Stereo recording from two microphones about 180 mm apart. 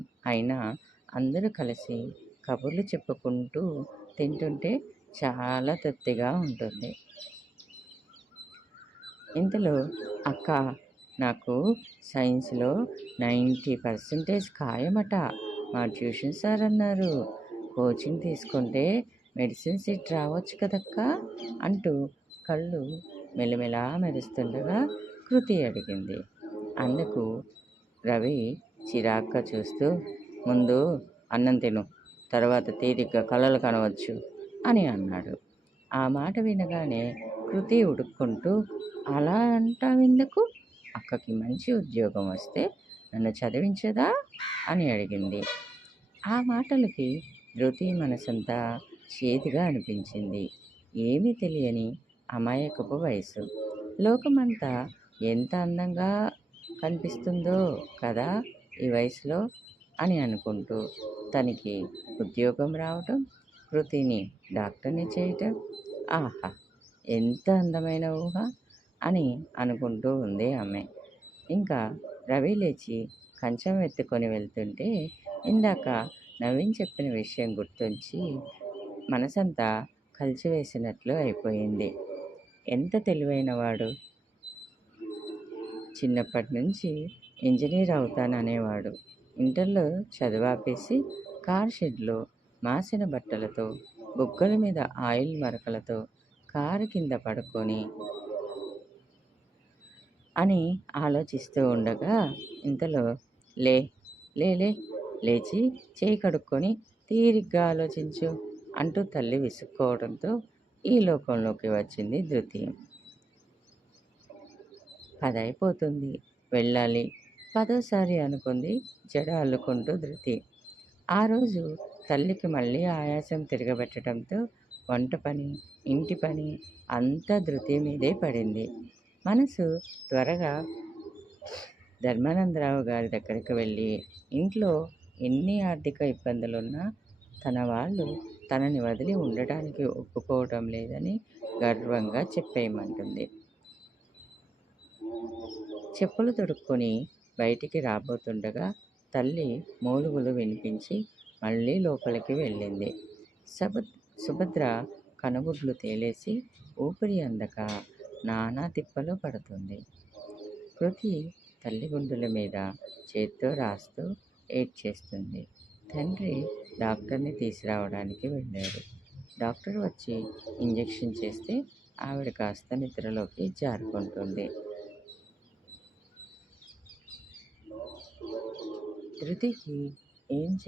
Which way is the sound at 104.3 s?
10° left (ahead or behind).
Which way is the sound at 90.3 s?
10° left (ahead or behind).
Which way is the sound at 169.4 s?
10° left (ahead or behind).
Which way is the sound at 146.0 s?
15° left (ahead or behind).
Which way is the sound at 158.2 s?
10° left (ahead or behind).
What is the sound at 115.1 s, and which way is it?
Speech, 10° left (ahead or behind).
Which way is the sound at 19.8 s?
10° left (ahead or behind).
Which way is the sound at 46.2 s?
10° left (ahead or behind).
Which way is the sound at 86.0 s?
10° left (ahead or behind).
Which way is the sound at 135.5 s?
5° left (ahead or behind).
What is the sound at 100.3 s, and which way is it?
Speech, 10° left (ahead or behind).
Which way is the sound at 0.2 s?
10° left (ahead or behind).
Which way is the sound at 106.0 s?
10° left (ahead or behind).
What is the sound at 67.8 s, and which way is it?
A woman's voice, 10° left (ahead or behind).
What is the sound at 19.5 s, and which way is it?
Speech, 25° left (ahead or behind).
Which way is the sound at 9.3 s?
10° left (ahead or behind).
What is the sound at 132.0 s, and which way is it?
Speech, 10° left (ahead or behind).